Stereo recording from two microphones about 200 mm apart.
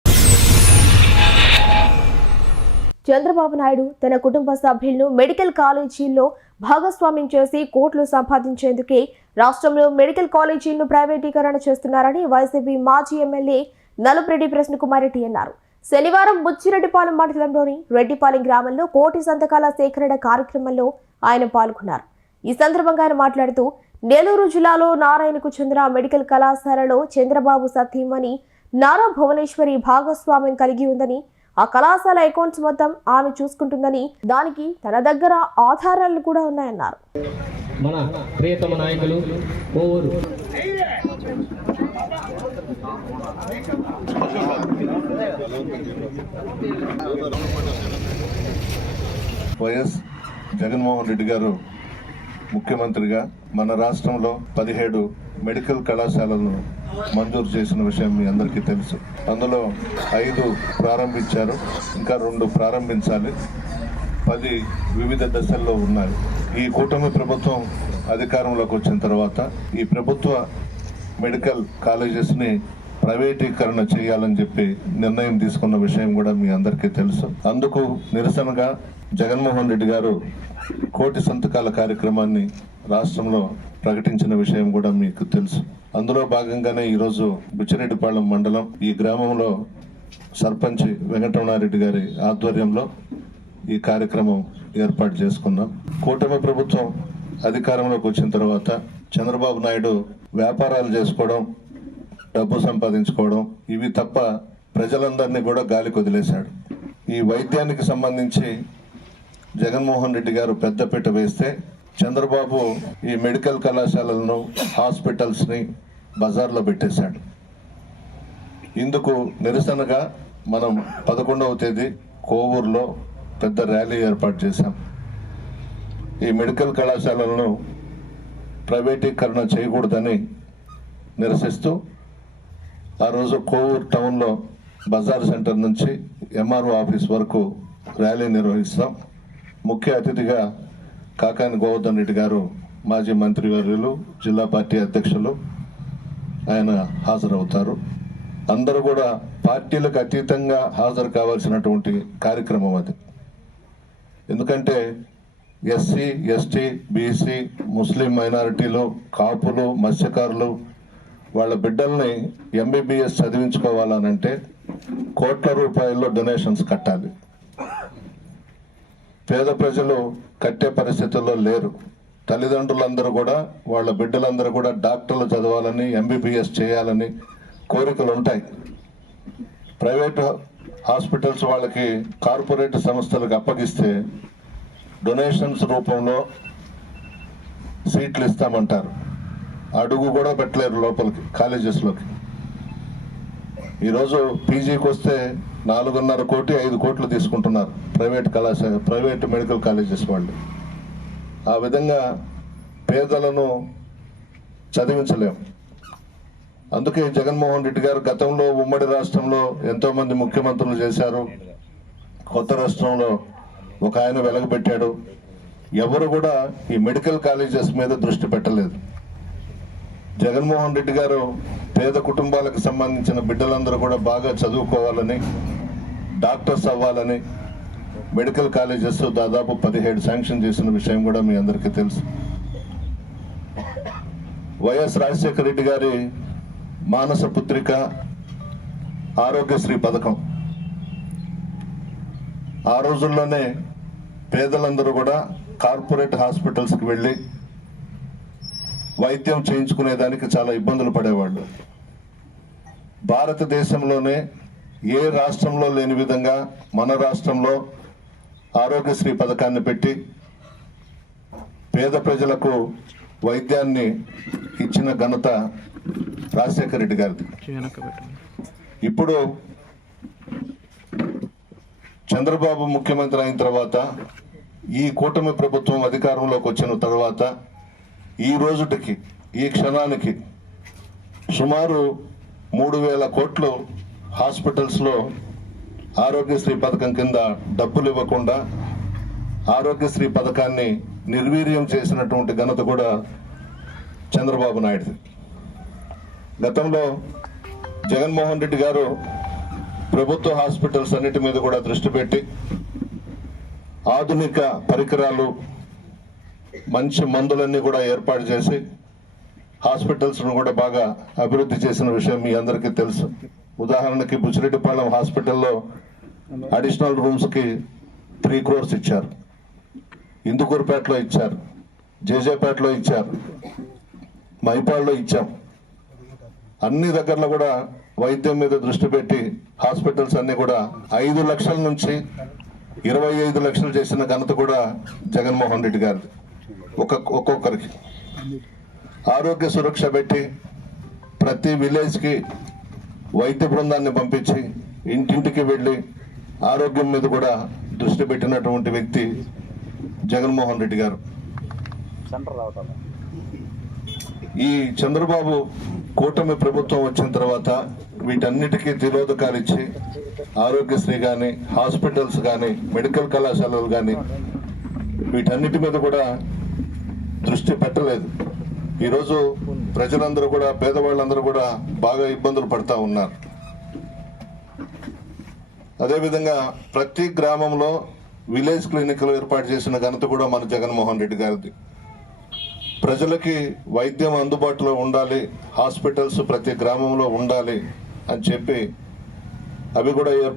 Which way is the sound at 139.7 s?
50° left (ahead or behind).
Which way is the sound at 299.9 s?
45° left (ahead or behind).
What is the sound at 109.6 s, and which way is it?
A man's voice, 50° left (ahead or behind).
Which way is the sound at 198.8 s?
50° left (ahead or behind).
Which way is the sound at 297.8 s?
45° left (ahead or behind).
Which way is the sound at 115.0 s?
45° left (ahead or behind).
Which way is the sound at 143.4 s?
50° left (ahead or behind).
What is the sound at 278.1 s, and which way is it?
A man's voice, 50° left (ahead or behind).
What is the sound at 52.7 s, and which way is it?
A man's voice, 50° left (ahead or behind).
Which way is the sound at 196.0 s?
50° left (ahead or behind).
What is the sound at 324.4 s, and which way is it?
A man's voice, 50° left (ahead or behind).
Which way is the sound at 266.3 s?
50° left (ahead or behind).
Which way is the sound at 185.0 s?
30° left (ahead or behind).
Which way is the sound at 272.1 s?
50° left (ahead or behind).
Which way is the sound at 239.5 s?
50° left (ahead or behind).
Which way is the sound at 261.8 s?
50° left (ahead or behind).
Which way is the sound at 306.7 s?
45° left (ahead or behind).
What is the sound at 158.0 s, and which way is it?
A man's voice, 55° left (ahead or behind).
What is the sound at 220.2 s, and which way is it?
Speech, 50° left (ahead or behind).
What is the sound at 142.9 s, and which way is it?
A man's voice, 30° left (ahead or behind).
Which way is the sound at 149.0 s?
50° left (ahead or behind).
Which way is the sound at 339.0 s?
50° left (ahead or behind).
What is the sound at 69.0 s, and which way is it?
A man's voice, 50° left (ahead or behind).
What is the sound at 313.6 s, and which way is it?
A man's voice, 50° left (ahead or behind).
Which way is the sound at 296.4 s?
45° left (ahead or behind).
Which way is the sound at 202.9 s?
50° left (ahead or behind).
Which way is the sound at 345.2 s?
50° left (ahead or behind).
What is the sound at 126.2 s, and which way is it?
A man's voice, 50° left (ahead or behind).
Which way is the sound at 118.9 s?
50° left (ahead or behind).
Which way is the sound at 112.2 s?
50° left (ahead or behind).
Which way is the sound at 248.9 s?
50° left (ahead or behind).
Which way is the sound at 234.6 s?
50° left (ahead or behind).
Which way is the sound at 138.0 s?
50° left (ahead or behind).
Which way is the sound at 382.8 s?
45° left (ahead or behind).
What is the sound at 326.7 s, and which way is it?
A man's voice, 50° left (ahead or behind).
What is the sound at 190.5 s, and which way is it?
A man's voice, 50° left (ahead or behind).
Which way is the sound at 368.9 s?
50° left (ahead or behind).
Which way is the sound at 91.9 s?
50° left (ahead or behind).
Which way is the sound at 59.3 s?
50° left (ahead or behind).